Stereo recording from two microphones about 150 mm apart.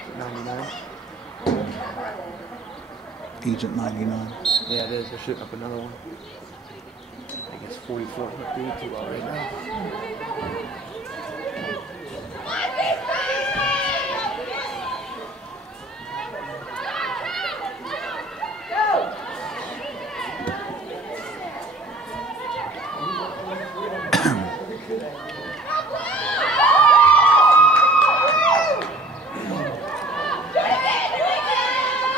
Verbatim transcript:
ninety-nine. Agent ninety-nine. Yeah, it is. They're shooting up another one. I guess forty-four might be too low right now.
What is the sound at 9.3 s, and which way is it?
Speech, 5° left (ahead or behind).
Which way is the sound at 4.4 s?
Centre (ahead or behind).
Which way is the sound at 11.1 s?
5° left (ahead or behind).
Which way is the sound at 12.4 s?
5° left (ahead or behind).